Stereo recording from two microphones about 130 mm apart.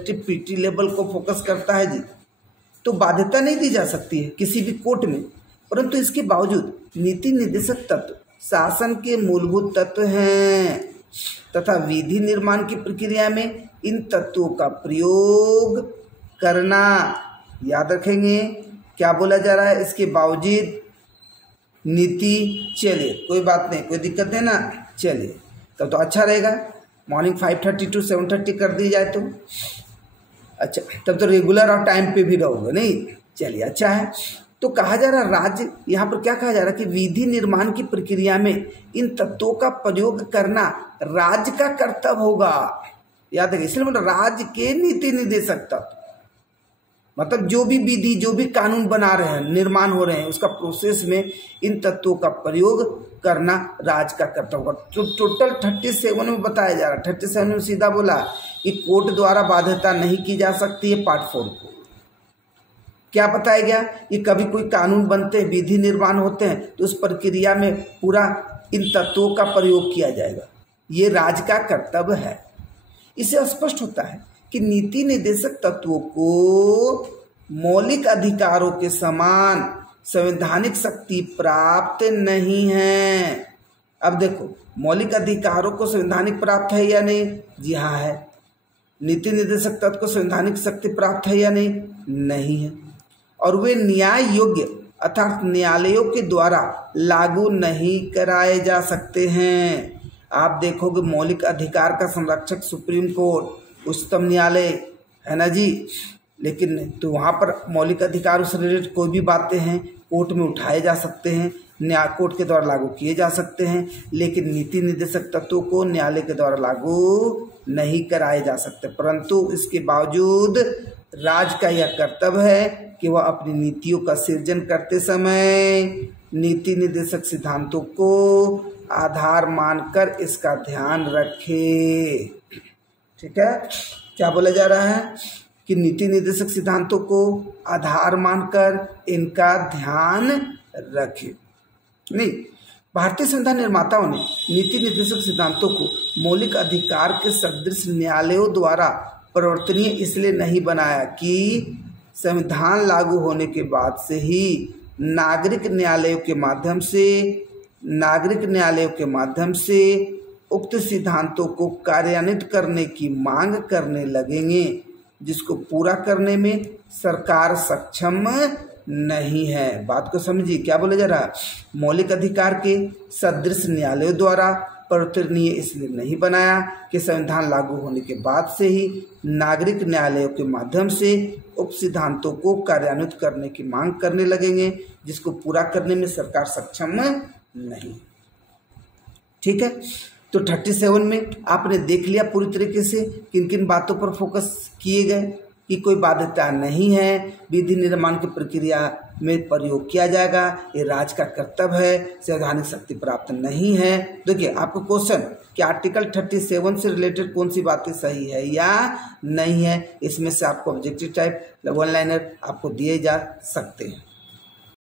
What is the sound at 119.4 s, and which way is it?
Speech, 30° right (ahead or behind).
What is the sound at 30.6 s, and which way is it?
Speech, 30° right (ahead or behind).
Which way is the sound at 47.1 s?
25° right (ahead or behind).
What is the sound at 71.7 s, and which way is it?
A man's voice, 30° right (ahead or behind).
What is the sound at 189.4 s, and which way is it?
Speech, 20° right (ahead or behind).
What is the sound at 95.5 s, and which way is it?
A man's voice, 35° right (ahead or behind).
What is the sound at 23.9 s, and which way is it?
Speech, 45° right (ahead or behind).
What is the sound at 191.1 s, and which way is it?
Speech, 30° right (ahead or behind).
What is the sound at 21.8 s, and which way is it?
A man's voice, 30° right (ahead or behind).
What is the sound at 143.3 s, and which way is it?
A man's voice, 35° right (ahead or behind).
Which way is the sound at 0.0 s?
40° right (ahead or behind).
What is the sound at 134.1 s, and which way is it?
Speech, 35° right (ahead or behind).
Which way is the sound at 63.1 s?
30° right (ahead or behind).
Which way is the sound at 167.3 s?
30° right (ahead or behind).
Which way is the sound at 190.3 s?
35° right (ahead or behind).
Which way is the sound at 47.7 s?
30° right (ahead or behind).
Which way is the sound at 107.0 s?
30° right (ahead or behind).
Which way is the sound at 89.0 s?
35° right (ahead or behind).